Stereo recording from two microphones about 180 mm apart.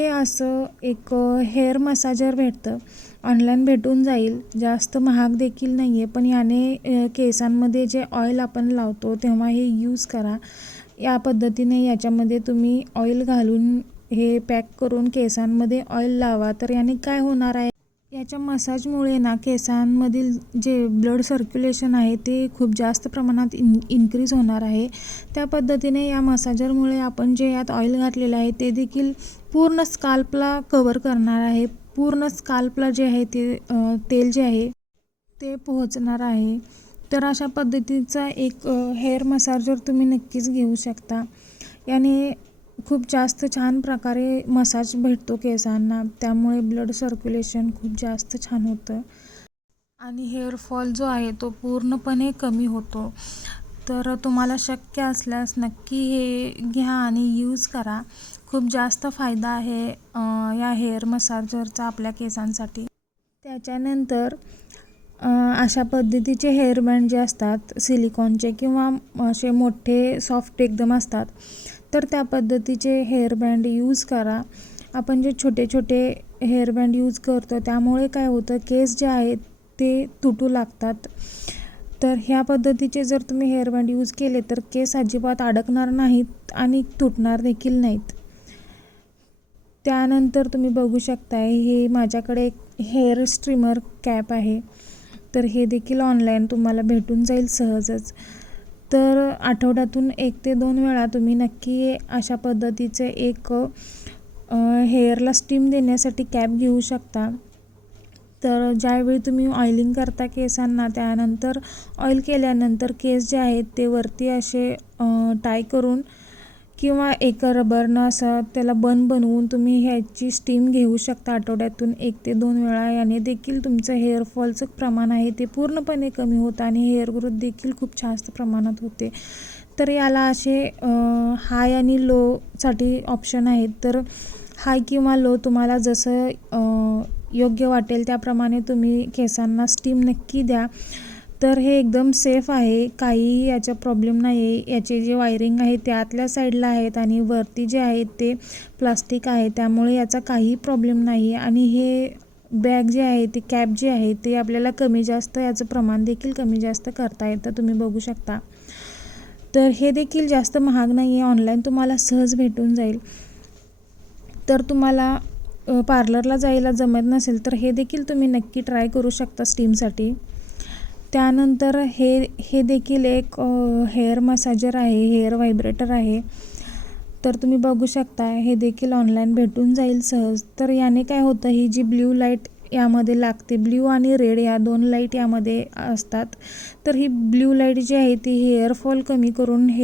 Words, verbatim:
हे असं एक हेअर मसाजर भेटतं, ऑनलाईन भेटून जाईल, जास्त महाग देखील नाही आहे. पण याने केसांमध्ये जे ऑइल आपण लावतो तेव्हा हे यूज करा. या पद्धतीने याच्यामध्ये तुम्ही ऑइल घालून हे पॅक करून केसांमध्ये ऑइल लावा. तर याने काय होणार आहे, याच्या मसाजमुळे ना केसांमधील जे ब्लड सर्क्युलेशन आहे ते खूप जास्त प्रमाणात इन इन्क्रीज होणार आहे. त्या पद्धतीने या मसाजरमुळे आपण जे यात ऑइल घातलेलं आहे ते देखील पूर्ण स्काल्पला कवर करणार आहे. पूर्ण स्काल्पला जे आहे ते तेल जे आहे ते पोहोचणार आहे. तर अशा पद्धतीचा एक हेअर मसाजर तुम्ही नक्कीच घेऊ शकता. याने खूप जास्त छान प्रकारे मसाज भेटतो केसांना, त्यामुळे ब्लड सर्क्युलेशन खूप जास्त छान होतं आणि हेअरफॉल जो आहे तो पूर्णपणे कमी होतो. तर तुम्हाला शक्य असल्यास नक्की हे घ्या आणि यूज करा. खूप जास्त फायदा आहे या हेअर मसाजरचा आपल्या केसांसाठी. त्याच्यानंतर अशा पद्धतीचे हेअरबँड जे असतात सिलिकॉनचे किंवा असे मोठे सॉफ्ट एकदम असतात, तर त्या पद्धतीचे हेअरबँड यूज करा. आपण जे छोटे छोटे हेअरबँड यूज करतो त्यामुळे काय होतं, केस जे आहेत ते तुटू लागतात. तर ह्या पद्धतीचे जर तुम्ही हेअरबँड यूज केले तर केस अजिबात अडकणार नाहीत आणि तुटणार देखील नाहीत. त्यानंतर तुम्ही बघू शकताय हे माझ्याकडे एक हेअर स्ट्रीमर कॅप आहे. तर हे देखील ऑनलाईन तुम्हाला भेटून जाईल सहजच. तर आठवड्यातून एक ते दोन वेळा तुम्ही नक्की अशा पद्धतीचे एक हेअरला स्टीम देण्यासाठी कॅप घेऊ शकता. तर ज्यावेळी तुम्ही ऑइलिंग करता केसांना, त्यानंतर ऑइल केल्यानंतर केस जे आहेत ते वरती असे टाय करून किंवा एका रबरनं असं त्याला बन बनवून तुम्ही ह्याची स्टीम घेऊ शकता आठवड्यातून एक ते दोन वेळा. याने देखील तुमचं हेअरफॉलचं प्रमाण आहे ते पूर्णपणे कमी होतं आणि हेअर ग्रोथ देखील खूप जास्त प्रमाणात होते. तर याला असे हाय आणि लोसाठी ऑप्शन आहेत. तर हाय किंवा लो तुम्हाला जसं योग्य वाटेल त्याप्रमाणे तुम्ही केसांना स्टीम नक्की द्या. तर हे एकदम सेफ आहे, काही याचा प्रॉब्लेम नाही आहे. याचे जे वायरिंग आहे ते आतल्या साईडला आहेत आणि वरती जे आहेत ते प्लास्टिक आहे, त्यामुळे याचा काही प्रॉब्लेम नाही आहे. आणि हे बॅग जे आहे ते कॅप जे आहे ते आपल्याला कमी जास्त याचं प्रमाण देखील कमी जास्त करता येतं, तुम्ही बघू शकता. तर हे देखील जास्त महाग नाही आहे, ऑनलाईन तुम्हाला सहज भेटून जाईल. तर तुम्हाला पार्लरला जायला जमत नसेल तर हे देखील तुम्ही नक्की ट्राय करू शकता स्टीमसाठी. त्यानंतर हे हे देखील एक हेअर मसाजर आहे, हेअर व्हायब्रेटर आहे. तर तुम्ही बघू शकता हे देखील ऑनलाईन भेटून जाईल सहज. तर याने काय होतं, ही जी ब्ल्यू लाईट यामध्ये लागते, ब्ल्यू आणि रेड या दोन लाईट यामध्ये असतात. तर ही ब्ल्यू लाईट जी आहे ती हेअरफॉल कमी करून हे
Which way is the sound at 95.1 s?
15° left (ahead or behind).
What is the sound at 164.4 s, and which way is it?
A woman's voice, 15° left (ahead or behind).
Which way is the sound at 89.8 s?
15° left (ahead or behind).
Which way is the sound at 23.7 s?
20° left (ahead or behind).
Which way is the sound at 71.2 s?
10° left (ahead or behind).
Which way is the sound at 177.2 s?
15° left (ahead or behind).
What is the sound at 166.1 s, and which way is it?
A woman's voice, 15° left (ahead or behind).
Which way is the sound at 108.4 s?
15° left (ahead or behind).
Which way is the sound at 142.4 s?
15° left (ahead or behind).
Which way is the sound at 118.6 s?
15° left (ahead or behind).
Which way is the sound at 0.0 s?
15° left (ahead or behind).